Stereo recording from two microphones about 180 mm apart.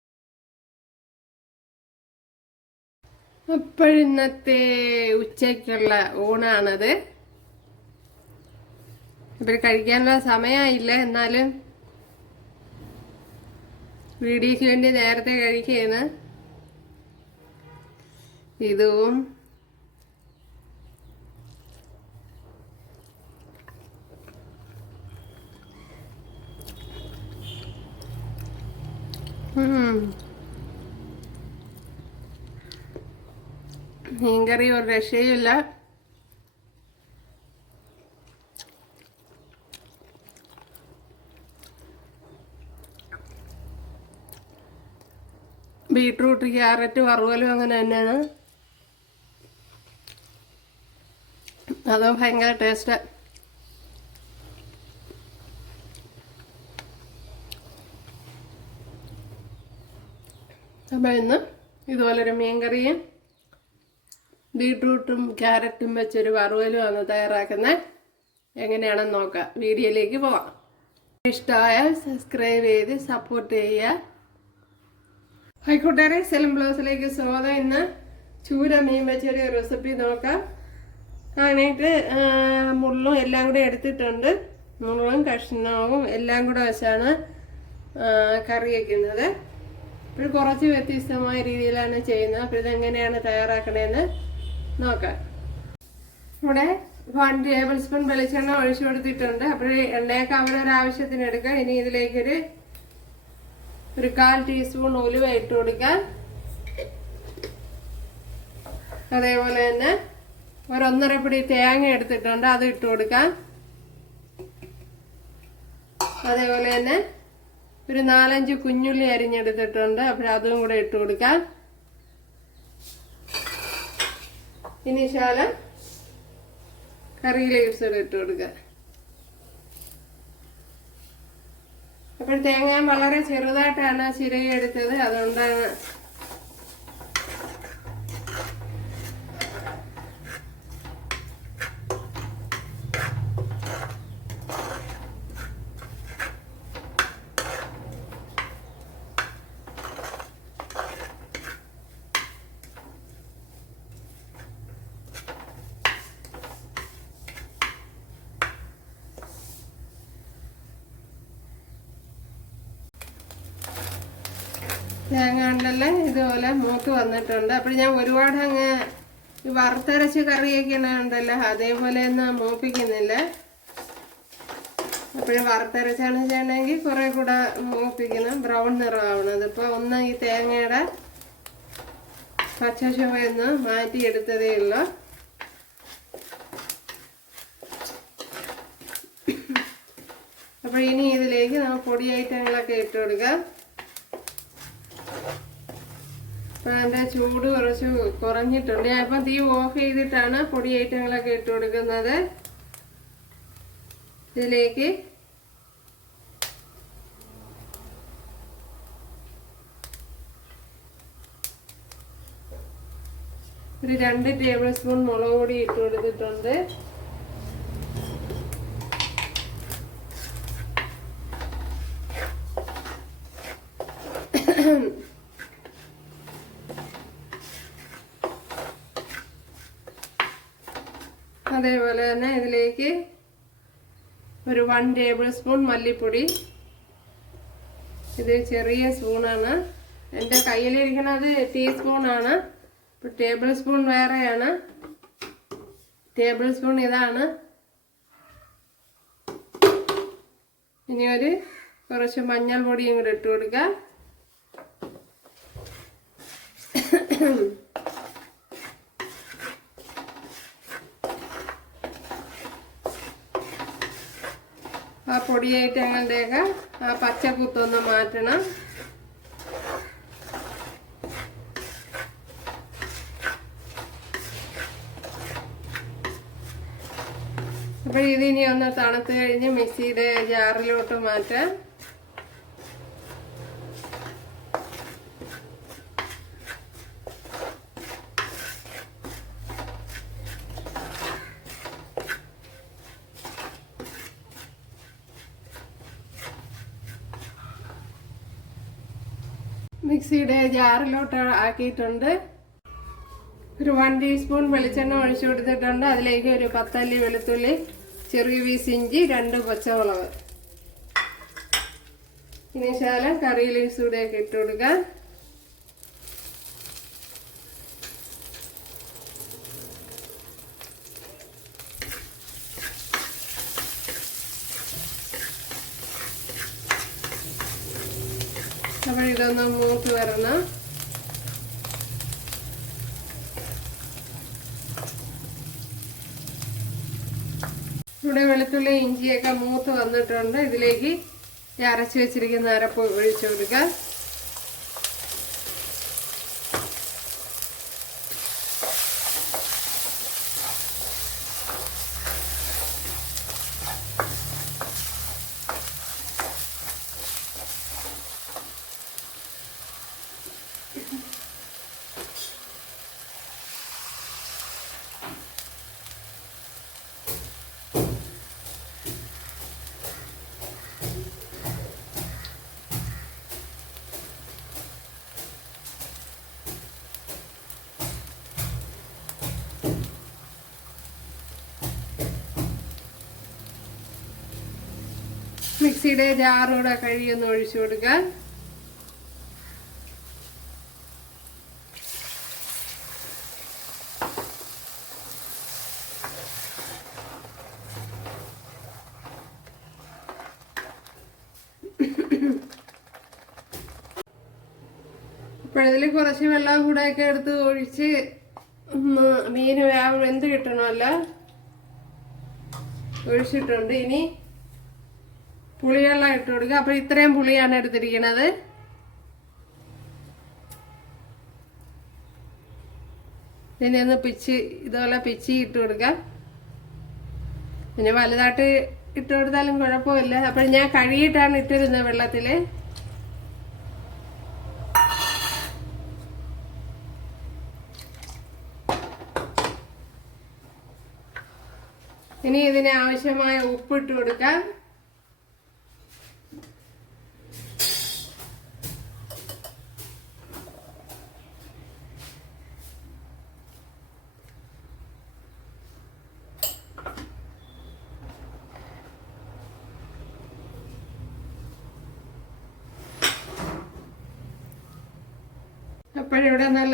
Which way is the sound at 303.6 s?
55° left (ahead or behind).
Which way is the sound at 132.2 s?
35° left (ahead or behind).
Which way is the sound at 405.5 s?
55° left (ahead or behind).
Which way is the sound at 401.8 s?
60° left (ahead or behind).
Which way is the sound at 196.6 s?
50° left (ahead or behind).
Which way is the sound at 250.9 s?
60° left (ahead or behind).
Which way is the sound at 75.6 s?
60° left (ahead or behind).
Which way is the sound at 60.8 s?
50° left (ahead or behind).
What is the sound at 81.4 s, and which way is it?
A woman's voice, 50° left (ahead or behind).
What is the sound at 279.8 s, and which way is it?
Speech, 55° left (ahead or behind).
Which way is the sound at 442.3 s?
55° left (ahead or behind).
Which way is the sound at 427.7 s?
60° left (ahead or behind).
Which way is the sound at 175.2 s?
60° left (ahead or behind).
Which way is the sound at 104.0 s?
55° left (ahead or behind).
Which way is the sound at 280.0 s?
55° left (ahead or behind).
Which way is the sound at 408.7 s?
45° left (ahead or behind).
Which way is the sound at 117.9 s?
50° left (ahead or behind).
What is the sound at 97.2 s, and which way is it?
A woman's voice, 65° left (ahead or behind).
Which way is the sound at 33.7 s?
65° left (ahead or behind).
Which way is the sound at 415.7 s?
55° left (ahead or behind).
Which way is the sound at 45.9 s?
65° left (ahead or behind).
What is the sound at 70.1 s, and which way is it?
A woman's voice, 60° left (ahead or behind).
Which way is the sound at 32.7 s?
65° left (ahead or behind).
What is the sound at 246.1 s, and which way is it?
Speech, 65° left (ahead or behind).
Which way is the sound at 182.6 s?
60° left (ahead or behind).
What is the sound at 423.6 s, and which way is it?
Speech, 60° left (ahead or behind).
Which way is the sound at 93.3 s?
60° left (ahead or behind).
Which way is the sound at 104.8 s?
35° left (ahead or behind).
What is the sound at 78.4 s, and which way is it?
Speech, 50° left (ahead or behind).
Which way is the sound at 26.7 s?
60° left (ahead or behind).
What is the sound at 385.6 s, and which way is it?
Speech, 60° left (ahead or behind).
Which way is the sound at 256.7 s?
60° left (ahead or behind).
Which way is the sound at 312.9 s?
50° left (ahead or behind).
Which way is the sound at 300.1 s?
45° left (ahead or behind).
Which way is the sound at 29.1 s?
60° left (ahead or behind).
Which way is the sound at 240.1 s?
65° left (ahead or behind).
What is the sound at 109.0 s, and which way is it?
A woman's voice, 55° left (ahead or behind).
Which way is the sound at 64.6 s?
60° left (ahead or behind).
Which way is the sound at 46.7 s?
60° left (ahead or behind).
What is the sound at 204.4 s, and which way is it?
Speech, 65° left (ahead or behind).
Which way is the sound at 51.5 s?
60° left (ahead or behind).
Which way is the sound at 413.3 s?
55° left (ahead or behind).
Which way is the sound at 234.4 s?
55° left (ahead or behind).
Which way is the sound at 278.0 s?
55° left (ahead or behind).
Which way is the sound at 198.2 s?
65° left (ahead or behind).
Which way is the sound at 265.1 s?
55° left (ahead or behind).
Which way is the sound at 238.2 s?
55° left (ahead or behind).